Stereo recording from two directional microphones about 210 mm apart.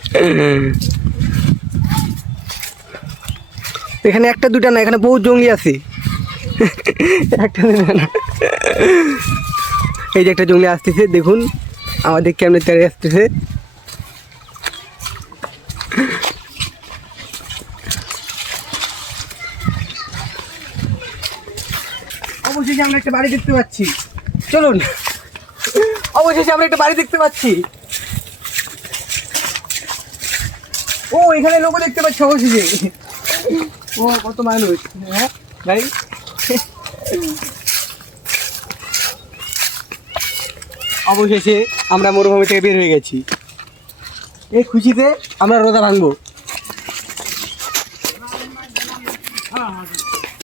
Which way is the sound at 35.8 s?
55° right (ahead or behind).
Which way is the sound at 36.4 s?
50° right (ahead or behind).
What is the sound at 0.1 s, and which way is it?
Speech, 5° right (ahead or behind).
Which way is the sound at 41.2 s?
30° left (ahead or behind).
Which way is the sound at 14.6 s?
55° right (ahead or behind).